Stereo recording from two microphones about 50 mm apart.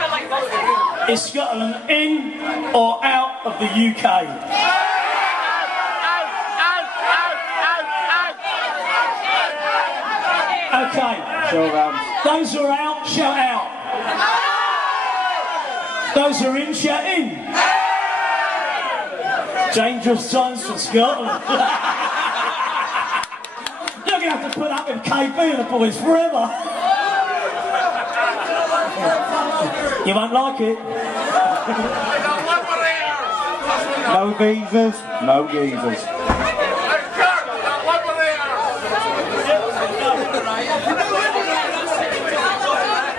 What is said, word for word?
Is Scotland in or out of the U K? Out, out, out, out, out. Okay. Those who are out, shout out. Those who are in, shout in. Dangerous times for Scotland. You're going to have to put up with K B and the boys forever. You won't like it. No visas, no geezers.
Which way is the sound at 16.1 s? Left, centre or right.
Right.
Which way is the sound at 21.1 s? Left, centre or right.
Left.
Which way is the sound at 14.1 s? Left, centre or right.
Left.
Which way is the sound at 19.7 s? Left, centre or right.
Right.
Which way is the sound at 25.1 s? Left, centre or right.
Right.